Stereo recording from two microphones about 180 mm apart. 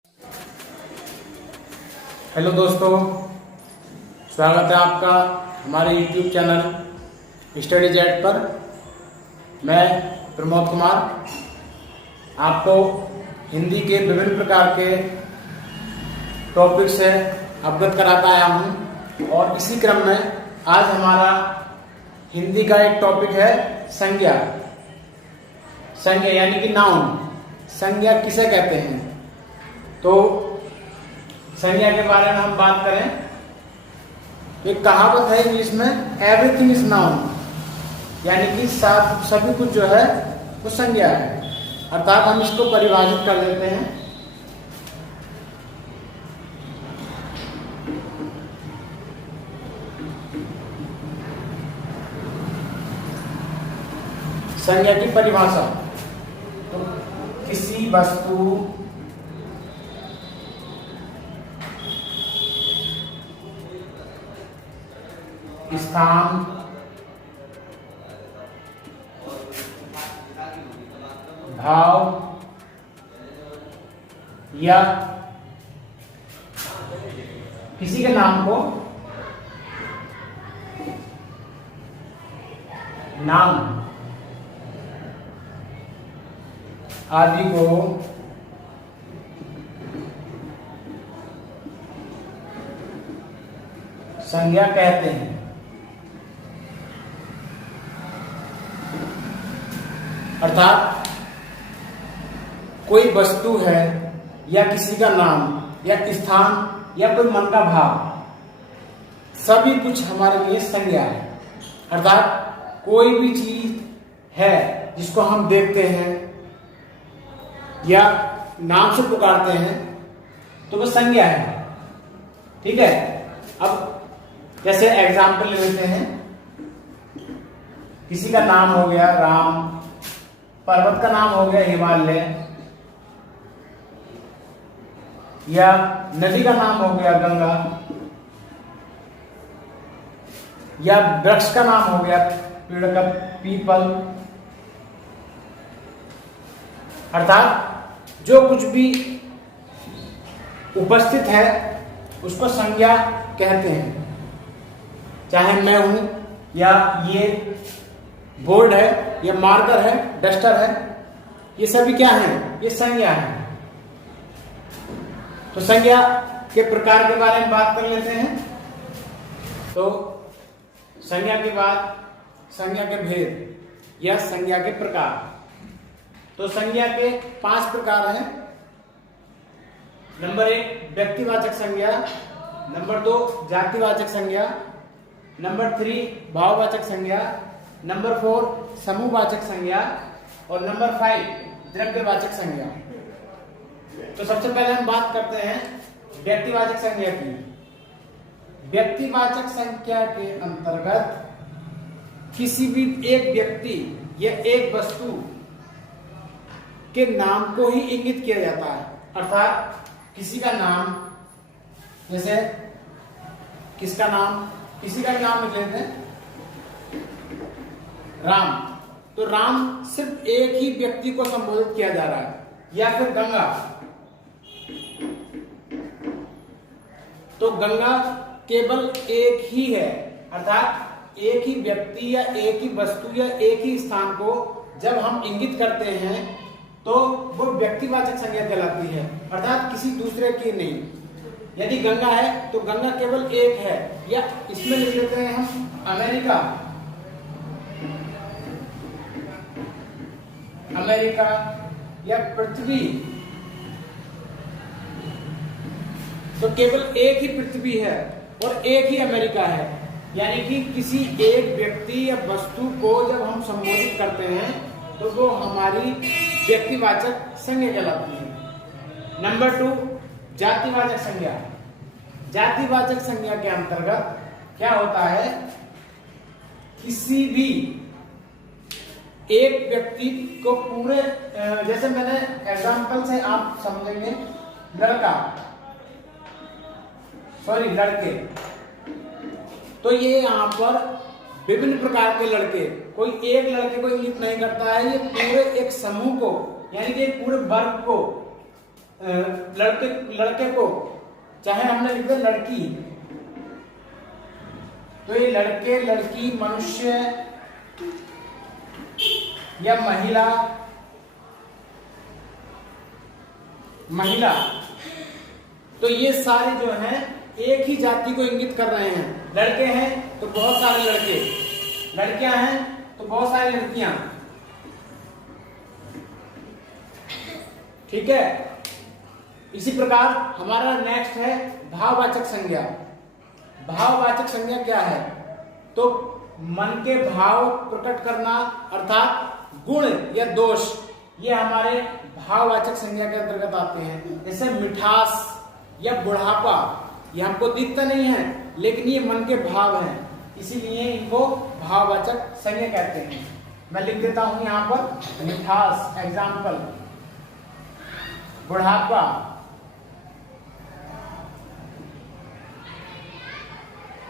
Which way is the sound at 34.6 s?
25° right (ahead or behind).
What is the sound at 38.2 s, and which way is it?
Speech, 20° right (ahead or behind).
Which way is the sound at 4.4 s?
20° right (ahead or behind).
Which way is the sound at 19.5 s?
20° right (ahead or behind).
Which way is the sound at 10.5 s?
20° right (ahead or behind).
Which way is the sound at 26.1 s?
25° right (ahead or behind).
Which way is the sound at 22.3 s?
25° right (ahead or behind).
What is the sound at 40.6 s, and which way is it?
Speech, 20° right (ahead or behind).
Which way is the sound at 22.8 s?
20° right (ahead or behind).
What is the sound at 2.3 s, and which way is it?
Speech, 20° right (ahead or behind).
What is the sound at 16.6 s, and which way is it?
Speech, 25° right (ahead or behind).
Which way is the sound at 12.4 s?
20° right (ahead or behind).